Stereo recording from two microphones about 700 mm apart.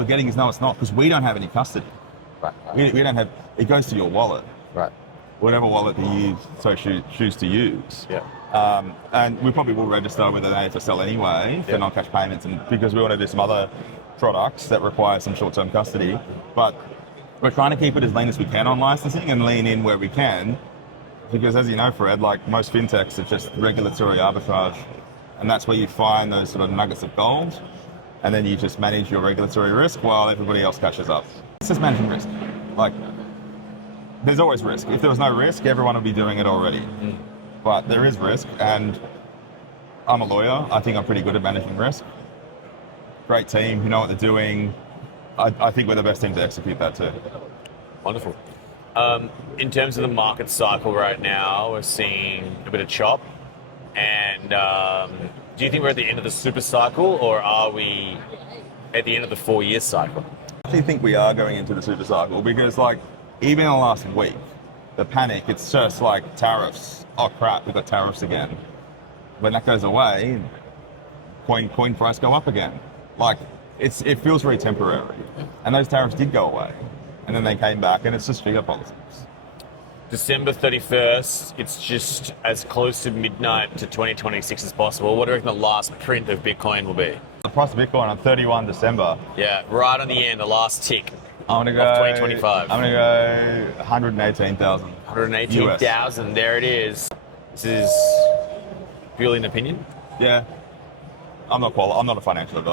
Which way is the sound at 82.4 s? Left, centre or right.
Left.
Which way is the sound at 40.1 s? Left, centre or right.
Right.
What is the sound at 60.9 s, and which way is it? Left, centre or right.
Speech, right.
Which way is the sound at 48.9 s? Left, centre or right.
Left.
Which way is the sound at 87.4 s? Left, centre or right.
Right.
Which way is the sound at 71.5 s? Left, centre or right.
Right.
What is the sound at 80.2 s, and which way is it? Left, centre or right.
Speech, left.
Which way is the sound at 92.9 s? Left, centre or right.
Right.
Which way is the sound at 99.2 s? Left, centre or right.
Left.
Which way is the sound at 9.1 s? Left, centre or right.
Right.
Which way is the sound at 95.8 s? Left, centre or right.
Left.